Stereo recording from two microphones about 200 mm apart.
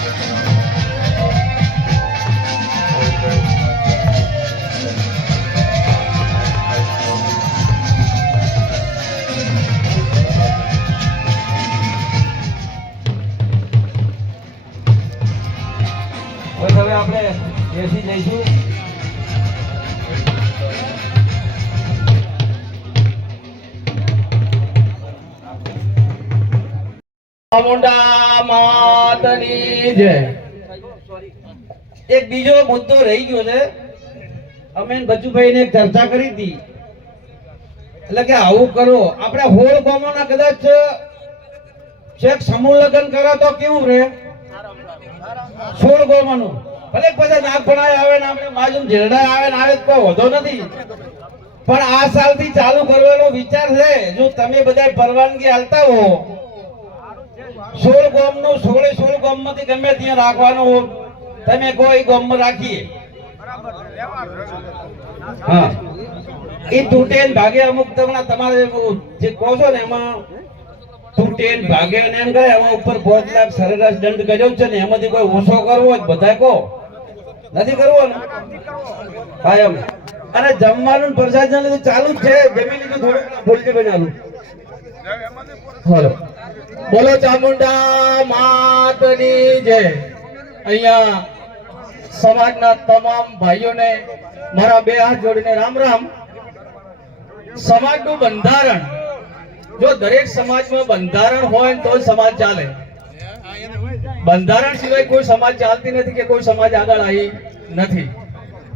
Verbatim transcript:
હવે આપણે બેસી જઈશું. ચામુંડા માતની જય. એક બીજો મુદ્દો રહી ગયો છે. અમે બચુભાઈ ને ચર્ચા કરી હતી, એટલે કે આવું કરો આપણે હોળ ગામોના કદાચ છેક સમૂહ લગ્ન કરે તો કેવું રહે? સોળ ગોમાનું ભલે પછી નાગ ભણાય આવે ને આપણે માજુમ જેરડા આવે ને આવે કોઈ વધો નથી, પણ આ સાલથી ચાલુ કરવાનો વિચાર છે. જો તમે બધા પરવાનગી આલતા હો, સોળ ગોમનું સોળે સોળ ગોમમાંથી ગમે ત્યાં રાખવાનું તમે કોઈ ગોમમાં રાખીએ. હા, એ તૂટે ભાગે અમુક તમને તમારે જે કહો છો ને એમાં તૂટે ભાગે ને એમ કરે એમાં ઉપર પાંચ લાખ સરેરાશ દંડ કર્યો છે ને એમાંથી કોઈ ઓછો કરવો જ બધા કહો નથી કરવો ને? હા એમ. અને જમવાનું પ્રસાદ ચાલુ જ છે. જમી લીધું થોડું બોલતી બનાવું. બોલો ચામુંડા માતની જય. અહીંયા સમાજના તમામ ભાઈઓને મારા બે હાથ જોડીને રામ રામ. સમાજનું બંધારણ, જો દરેક સમાજમાં બંધારણ હોય તો સમાજ ચાલે. બંધારણ સિવાય કોઈ સમાજ ચાલતી નથી કે કોઈ સમાજ આગળ આવી નથી.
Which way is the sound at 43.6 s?
55° right (ahead or behind).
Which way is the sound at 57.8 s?
55° right (ahead or behind).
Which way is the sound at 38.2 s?
50° right (ahead or behind).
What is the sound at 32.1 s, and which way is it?
A man's voice, 55° right (ahead or behind).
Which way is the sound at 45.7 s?
60° right (ahead or behind).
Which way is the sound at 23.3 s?
50° left (ahead or behind).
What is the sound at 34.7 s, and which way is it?
A man's voice, 55° right (ahead or behind).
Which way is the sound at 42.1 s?
55° right (ahead or behind).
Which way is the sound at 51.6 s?
55° right (ahead or behind).